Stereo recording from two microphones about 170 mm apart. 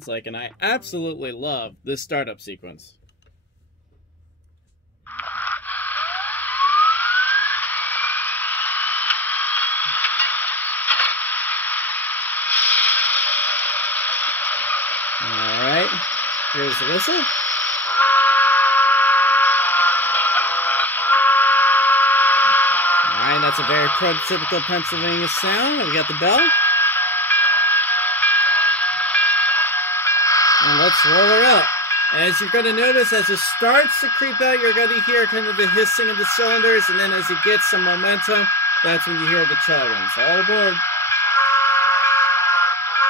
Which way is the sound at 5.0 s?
10° left (ahead or behind).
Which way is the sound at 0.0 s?
85° left.